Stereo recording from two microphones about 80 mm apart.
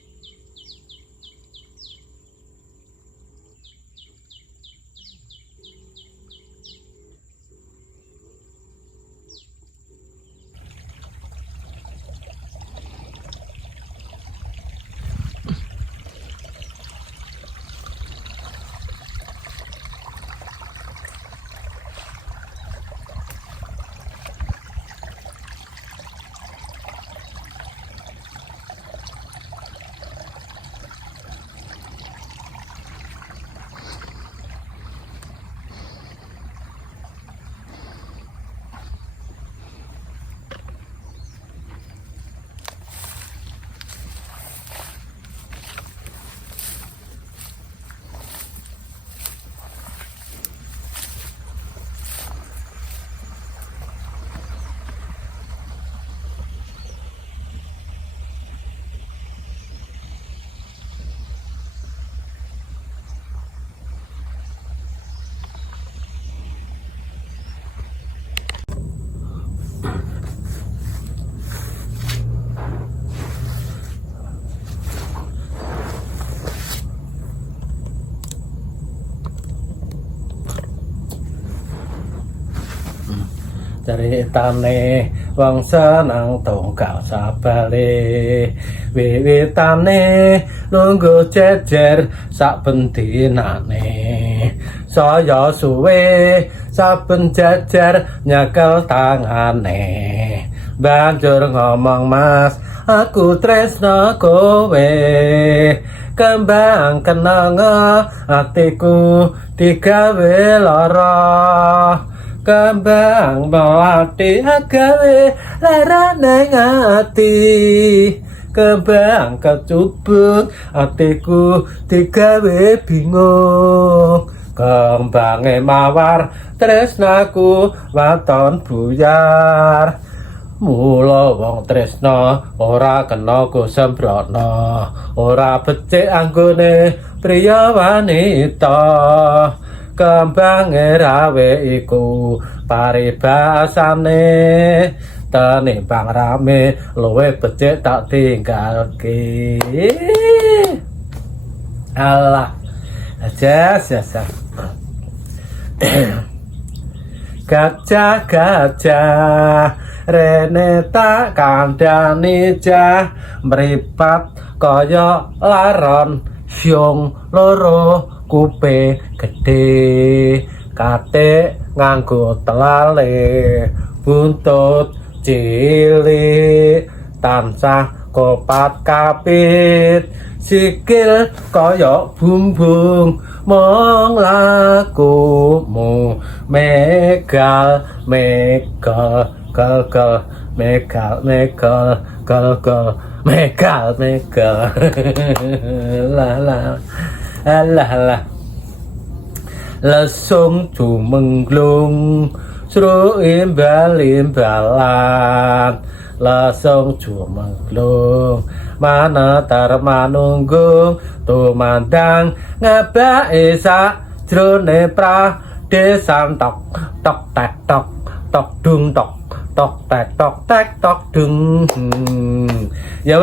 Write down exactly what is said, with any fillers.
Ceritane wong seneng tunggal sabale, wiwitane lungguh jejer sak bendinane, saya suwe saben jejer nyekel tangane, banjur ngomong mas aku tresno kowe, kembang kenanga atiku digawe lara, kembang melati gawe lara nang ati, kembang kecubung atiku digawe bingung, kembange mawar tresnaku waton buyar, mula wong tresna ora kena kusembrono, ora becik anggone priya wanita, kembange rawe iku paribasane, tenimbang rame luwih becik tak tinggalke. Allah jas jas gajah gajah rene tak kandhani jah, mripat kaya laron syung loro kupe gede, katik nganggo telale, buntut cilik tansah kopat kapit, sikil kaya bumbung, mong lakumu megal megal gal megal megal gal gal megal megal lah lah alah alah lesung jumenglung sru imbal-imbalan, lesung jumenglung mana termanunggung tumandang ngabake sajrone pradesan, tok tok tek tok tok dung tok tok tek tok tek tok dung. Ya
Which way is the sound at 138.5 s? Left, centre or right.
Centre.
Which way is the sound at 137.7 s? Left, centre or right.
Right.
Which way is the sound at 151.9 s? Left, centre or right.
Right.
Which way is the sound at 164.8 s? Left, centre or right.
Right.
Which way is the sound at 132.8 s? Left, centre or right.
Centre.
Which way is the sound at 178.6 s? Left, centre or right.
Right.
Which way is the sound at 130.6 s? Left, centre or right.
Right.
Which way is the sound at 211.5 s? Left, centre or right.
Right.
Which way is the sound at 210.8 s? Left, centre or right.
Right.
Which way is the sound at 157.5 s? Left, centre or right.
Right.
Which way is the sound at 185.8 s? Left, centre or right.
Centre.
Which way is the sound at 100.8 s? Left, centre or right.
Right.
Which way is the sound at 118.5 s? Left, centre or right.
Right.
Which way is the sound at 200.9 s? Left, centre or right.
Right.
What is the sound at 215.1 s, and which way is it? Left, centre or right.
Speech, right.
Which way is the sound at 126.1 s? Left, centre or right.
Centre.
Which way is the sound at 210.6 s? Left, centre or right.
Centre.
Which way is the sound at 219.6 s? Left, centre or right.
Right.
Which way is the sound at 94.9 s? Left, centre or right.
Right.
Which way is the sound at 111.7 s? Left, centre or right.
Right.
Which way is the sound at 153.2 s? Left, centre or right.
Right.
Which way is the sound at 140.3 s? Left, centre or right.
Right.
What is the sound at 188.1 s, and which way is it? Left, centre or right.
Speech, right.